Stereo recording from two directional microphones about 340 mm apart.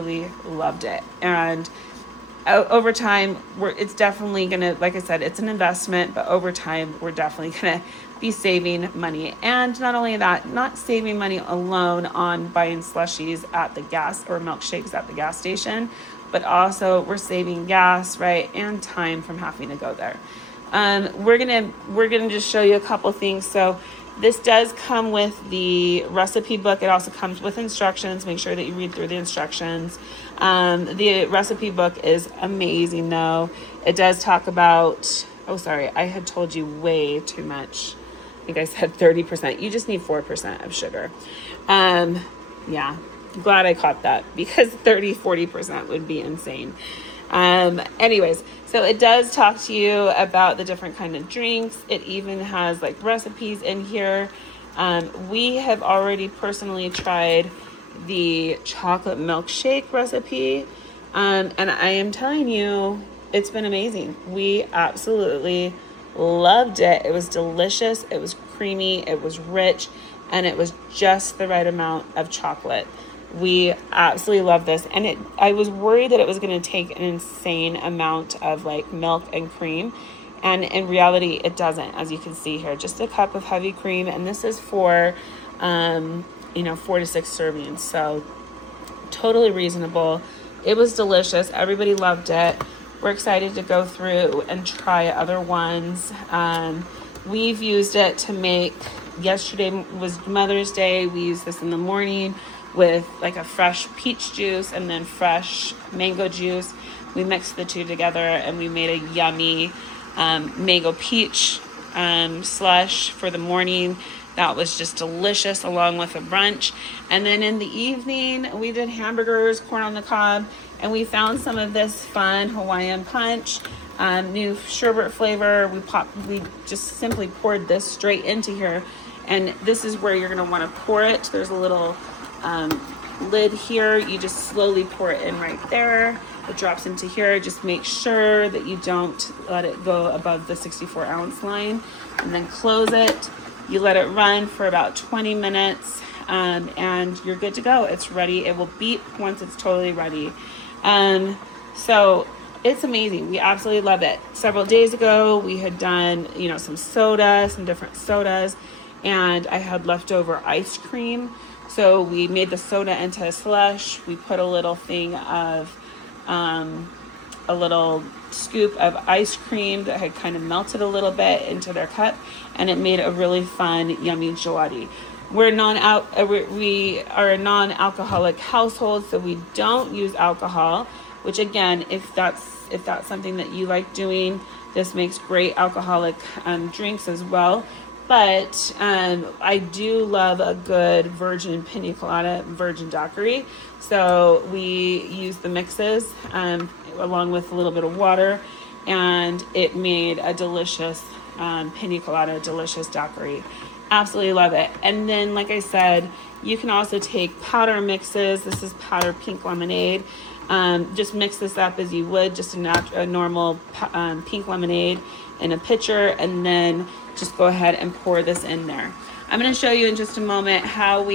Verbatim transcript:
really loved it. And over time, we're, it's definitely going to, like I said, it's an investment, but over time, we're definitely going to be saving money. And not only that, not saving money alone on buying slushies at the gas or milkshakes at the gas station, but also we're saving gas, right, and time from having to go there. Um, we're gonna we're gonna just show you a couple things. So this does come with the recipe book. It also comes with instructions. Make sure that you read through the instructions. Um, the recipe book is amazing, though. It does talk about, oh, sorry, I had told you way too much. I think I said thirty percent. You just need four percent of sugar. Um, yeah, glad I caught that, because thirty, forty percent would be insane. Um, anyways, so it does talk to you about the different kind of drinks. It even has like recipes in here. Um, we have already personally tried the chocolate milkshake recipe. Um, and I am telling you, it's been amazing. We absolutely loved it. It was delicious. It was creamy. It was rich. And it was just the right amount of chocolate. We absolutely love this. And it, I was worried that it was going to take an insane amount of like milk and cream. And in reality, it doesn't, as you can see here, just a cup of heavy cream. And this is for, um, you know, four to six servings. So totally reasonable. It was delicious. Everybody loved it. We're excited to go through and try other ones. Um, we've used it to make, yesterday was Mother's Day. We used this in the morning with like a fresh peach juice and then fresh mango juice. We mixed the two together and we made a yummy um, mango peach um, slush for the morning. That was just delicious, along with a brunch. And then in the evening, we did hamburgers, corn on the cob, and we found some of this fun Hawaiian punch, um, new sherbet flavor. We popped, we just simply poured this straight into here. And this is where you're gonna wanna pour it. There's a little um, lid here. You just slowly pour it in right there. It drops into here. Just make sure that you don't let it go above the sixty-four ounce line, and then close it. You let it run for about twenty minutes, um, and you're good to go. It's ready. It will beep once it's totally ready. Um, so it's amazing. We absolutely love it. Several days ago, we had done, you know, some soda, some different sodas, and I had leftover ice cream. So we made the soda into a slush. We put a little thing of, um, a little scoop of ice cream that had kind of melted a little bit into their cup, and it made a really fun, yummy gelati. We're non uh, we are a non-alcoholic household, so we don't use alcohol. Which again, if that's if that's something that you like doing, this makes great alcoholic um, drinks as well. But um, I do love a good virgin pina colada, virgin daiquiri. So we use the mixes um, along with a little bit of water, and it made a delicious um, pina colada, delicious daiquiri. Absolutely love it. And then, like I said, you can also take powder mixes. This is powder pink lemonade. Um, just mix this up as you would just a, nat- a normal um, pink lemonade in a pitcher, and then just go ahead and pour this in there. I'm going to show you in just a moment how we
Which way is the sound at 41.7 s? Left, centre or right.
Centre.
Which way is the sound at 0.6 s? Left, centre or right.
Centre.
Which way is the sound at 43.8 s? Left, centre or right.
Centre.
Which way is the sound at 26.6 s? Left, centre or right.
Centre.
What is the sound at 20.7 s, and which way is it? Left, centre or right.
Speech, centre.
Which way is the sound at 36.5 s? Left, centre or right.
Centre.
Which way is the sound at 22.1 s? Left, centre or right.
Centre.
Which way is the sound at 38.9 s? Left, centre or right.
Centre.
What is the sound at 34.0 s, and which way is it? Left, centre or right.
A woman's voice, centre.